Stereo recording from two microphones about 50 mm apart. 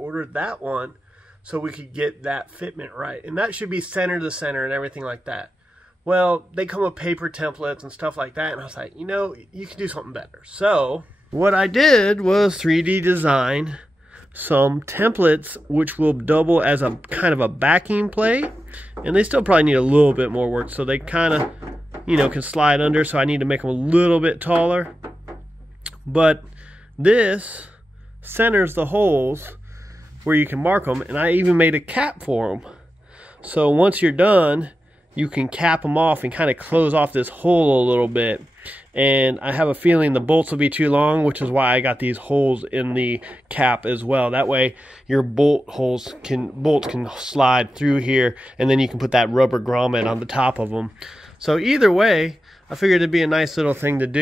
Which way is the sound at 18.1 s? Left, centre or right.
Right.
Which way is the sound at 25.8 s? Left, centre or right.
Right.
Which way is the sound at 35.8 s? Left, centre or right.
Right.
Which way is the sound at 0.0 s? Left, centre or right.
Right.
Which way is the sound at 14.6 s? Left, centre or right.
Right.